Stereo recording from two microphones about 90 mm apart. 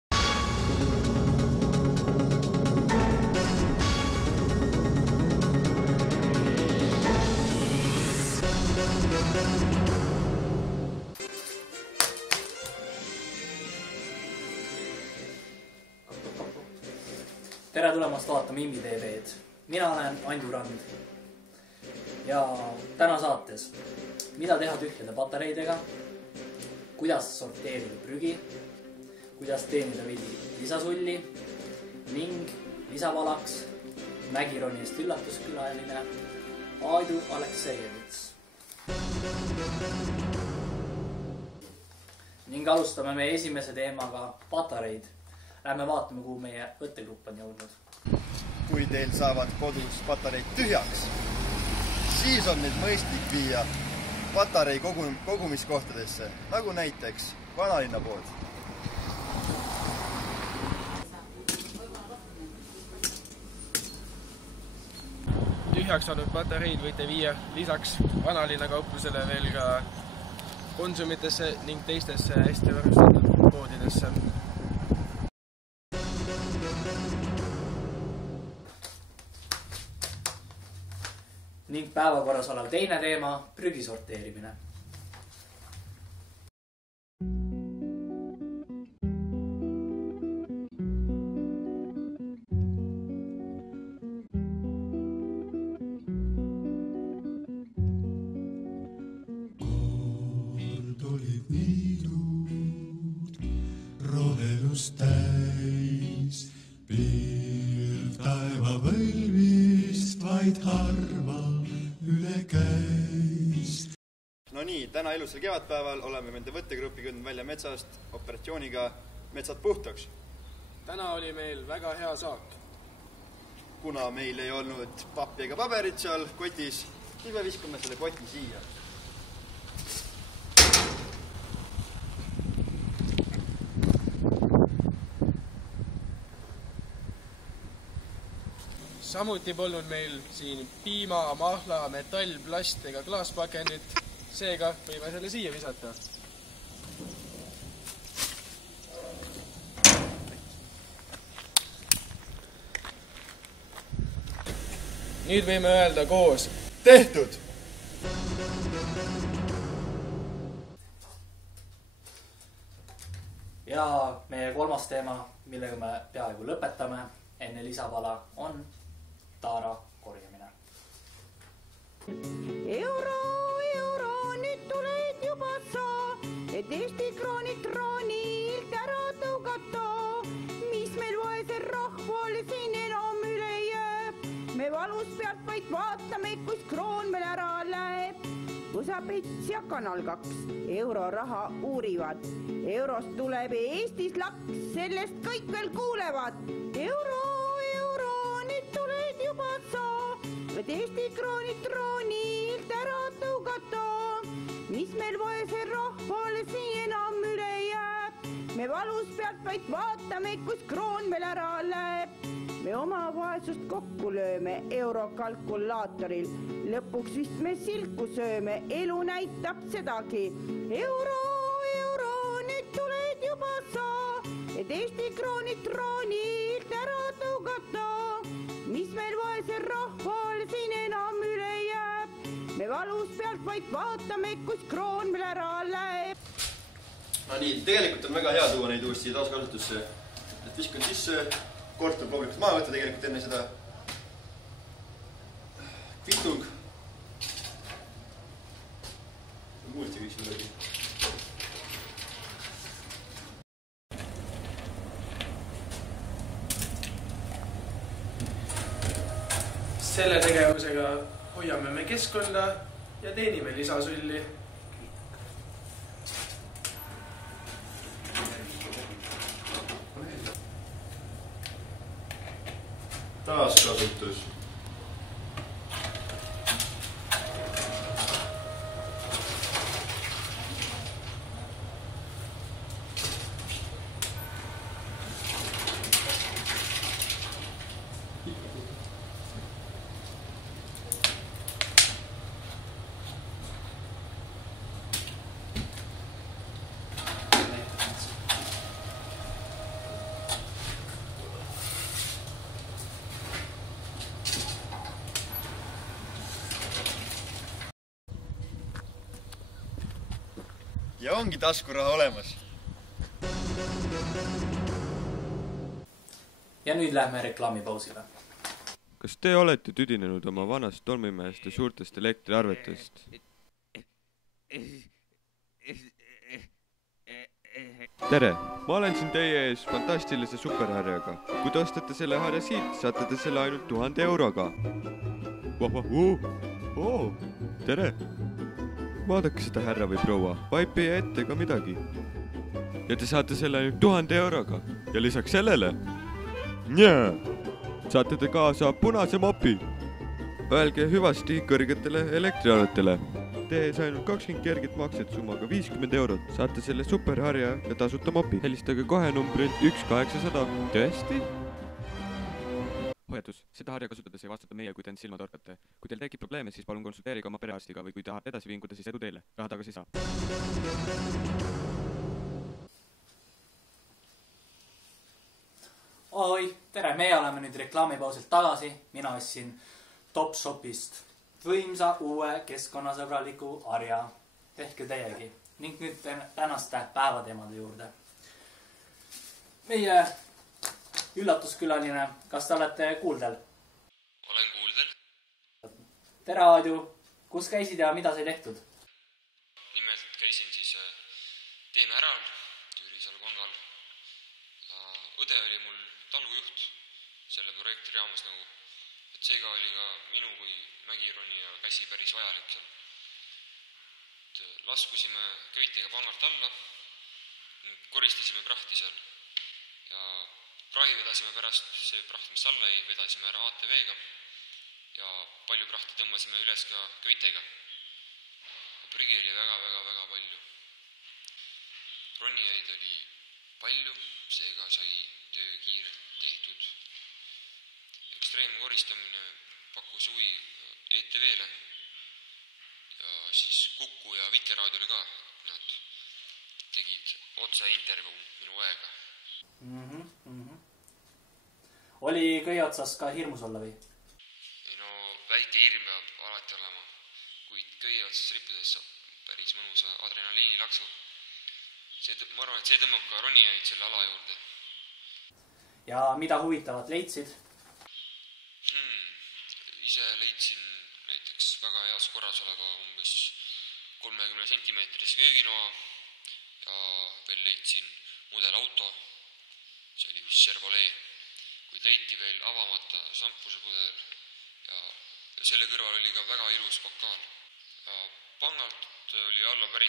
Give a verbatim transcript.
tere tulemast vaatama Immi T V-d. Mina olen Andu Rand. Ja täna saates, mida teha tühjade patareidega, kuidas sorteerida prügi, kuidas teenida veidi lisasulli ning lisavalaks Mägironi eest üllatuskülaline Aadu Aleksejevits. Ning alustame meie esimese teemaga patareid. Lähme vaatame, kuhu meie võttegrupp on jõudnud. Kui teil saavad kodus patareid tühjaks, siis on neid mõistlik viia patarei kogumiskohtadesse, nagu näiteks Vanalinna pood. Tühjaks saanud patareid võite viia lisaks Vanalinna kauplusele veel ka Konsumitesse ning teistesse hästi varustatud poodidesse. Ning päevakorras olev teine teema, prügi sorteerimine. Kord olid niidud rohelust täis, pilv taeva võlvist vaid harva üle käis. No nii, täna ilusal kevadpäeval oleme mende võttegrupi kõndnud välja metsast operatsiooniga Metsad puhtaks. Täna oli meil väga hea saak. Kuna meil ei olnud pappi ega paberit seal kotis, siis me viskame selle koti siia. Samuti polnud meil siin piima, mahla, metall, plast ega klaaspakendit, seega võime selle siia visata. Nüüd võime öelda koos tehtud! Ja meie kolmas teema, millega me peaaegu lõpetame enne lisavala, on taara korjamine. Euro, euro, nüüd tuled juba sa, et Eesti kroonid kroonilt ära tõugata. Mis meil vaesel rahval siin enam üle jääb? Me valus pealt vaid vaatame, kus kroon meil ära läheb. Võsapits ja Kanal kaks euro raha uurivad. Eurost tuleb Eestis laks, sellest kõik veel kuulevad. Euro, et Eesti kroonid troonilt ära tõugata. Mis meil vaese rahval siin enam üle jääb? Me valus pealt vaid vaatame, kus kroon meil ära läheb. Me oma vaesust kokku lööme eurokalkulaatoril. Lõpuks vist me silku sööme, elu näitab sedagi. Euro, euro, nüüd tuled juba sa, et Eesti kroonid troonilt ära tõugata. Mis meil vaesel rahval siin enam üle jääb? Me valus pealt vaid vaatame, kus kroon meil ära läheb. No nii, tegelikult on väga hea tuua neid uuesti taaskasutusse. Et viskan sisse, kord tuleb loomulikult maha võtta tegelikult enne seda. Kvitung. Uuesti viiks midagi. Selle tegevusega hoiame me keskkonda ja teenime lisasulli. Taaskasutus. Ja ongi taskuraha olemas. Ja nüüd lähme reklaamipausile. Kas te olete tüdinenud oma vanast tolmimehest ja suurtest elektriarvetest? Tere, ma olen siin teie ees fantastilise superharjaga. Kui te ostate selle harja siit, saate te selle ainult tuhande euroga. Oh, tere! Vaadake seda härra või proua, vaip ei ette ega midagi. Ja te saate selle ainult tuhande euroga. Ja lisaks sellele Njää! Saate te kaasa punase mopi. Öelge hüvasti kõrgetele elektriarvetele. Tees ainult kakskümmend kerget makset summaga viiskümmend eurot. Saate selle superharja ja tasuta mopi. Helistage kohe numbrilt üks kaheksasada. Tõesti? Hoiatus, seda harja kasutades ei vastuta meie, kui te end silma torkate. Kui teil tekib probleeme, siis palun konsulteerige oma perearstiga või kui tahate edasi vinguda, siis edu teile. Raha tagasi saa. Oi, tere, meie oleme nüüd reklaamipausilt tagasi. Mina ostsin Topshopist võimsa uue keskkonnasõbraliku harja. Tehke teiegi. Ning nüüd tänaste päevateemade juurde. Meie üllatuskülaline, kas te olete kuuldel? Olen kuuldel. Tere Aadu, kus käisid ja mida sai tehtud? Nimelt käisin siis Teeme äral, Türisalu pangal. Ja õde oli mul talujuht selle projekti raames nagu. Et seega oli ka minu kui mägironi ja käsi päris vajalik seal. Et laskusime köitega pangalt alla, koristasime prahti seal ja prahi vedasime pärast, see praht, mis alla ei, vedasime ära A T V-ga ja palju prahti tõmbasime üles ka köitega. Prügi oli väga-väga-väga palju. Ronijaid oli palju, seega sai töö kiirelt tehtud. Ekstreemkoristamine pakkus huvi E T V-le ja siis Kuku ja Vikerraadiole ka. Nad tegid otse intervjuu minu õega. Mhm, mhm. Oli kõige otsas ka hirmus olla või? No väike hirm peab alati olema, kuid kõige otsas rippudes saab päris mõnusa adrenaliini laksu. Ma arvan, et see tõmbab ka ronijaid selle ala juurde. Ja mida huvitavat leidsid? Hmm, ise leidsin näiteks väga heas korras oleva umbes kolmekümne sentimeetrise kööginoa ja veel leidsin mudelauto. See oli vist Chevrolet, kuid leiti veel avamata šampusepudel ja selle kõrval oli ka väga ilus pokaal. Pangalt oli alla pärit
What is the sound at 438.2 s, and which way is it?
A man's voice, 45° right (ahead or behind).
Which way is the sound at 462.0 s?
40° right (ahead or behind).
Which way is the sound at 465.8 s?
10° left (ahead or behind).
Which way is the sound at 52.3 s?
50° left (ahead or behind).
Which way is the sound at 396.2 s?
10° left (ahead or behind).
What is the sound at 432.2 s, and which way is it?
A man's voice, 45° right (ahead or behind).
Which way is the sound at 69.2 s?
10° left (ahead or behind).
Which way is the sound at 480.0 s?
40° right (ahead or behind).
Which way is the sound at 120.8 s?
20° left (ahead or behind).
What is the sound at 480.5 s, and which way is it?
A man's voice, 50° right (ahead or behind).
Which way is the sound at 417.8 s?
40° right (ahead or behind).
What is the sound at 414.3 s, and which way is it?
A man's voice, 45° right (ahead or behind).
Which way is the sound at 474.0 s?
35° right (ahead or behind).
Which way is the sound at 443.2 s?
45° right (ahead or behind).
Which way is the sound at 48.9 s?
35° left (ahead or behind).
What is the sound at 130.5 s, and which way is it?
Door, 5° left (ahead or behind).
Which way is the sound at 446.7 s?
45° right (ahead or behind).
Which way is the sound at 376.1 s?
10° left (ahead or behind).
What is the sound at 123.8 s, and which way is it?
Speech, 5° left (ahead or behind).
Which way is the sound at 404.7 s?
45° right (ahead or behind).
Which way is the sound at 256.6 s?
Centre (ahead or behind).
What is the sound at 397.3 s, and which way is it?
Speech, 10° left (ahead or behind).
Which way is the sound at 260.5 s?
10° left (ahead or behind).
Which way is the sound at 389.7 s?
10° left (ahead or behind).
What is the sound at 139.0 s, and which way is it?
Speech, 5° left (ahead or behind).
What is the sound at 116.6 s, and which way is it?
Speech, centre (ahead or behind).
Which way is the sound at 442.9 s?
45° right (ahead or behind).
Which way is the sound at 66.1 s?
10° left (ahead or behind).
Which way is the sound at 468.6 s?
40° right (ahead or behind).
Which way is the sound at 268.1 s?
25° left (ahead or behind).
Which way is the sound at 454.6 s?
40° right (ahead or behind).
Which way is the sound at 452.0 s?
5° left (ahead or behind).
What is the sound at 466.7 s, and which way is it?
Speech, 5° left (ahead or behind).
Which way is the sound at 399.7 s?
40° right (ahead or behind).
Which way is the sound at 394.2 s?
45° right (ahead or behind).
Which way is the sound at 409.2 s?
45° right (ahead or behind).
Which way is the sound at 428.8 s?
45° right (ahead or behind).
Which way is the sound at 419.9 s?
45° right (ahead or behind).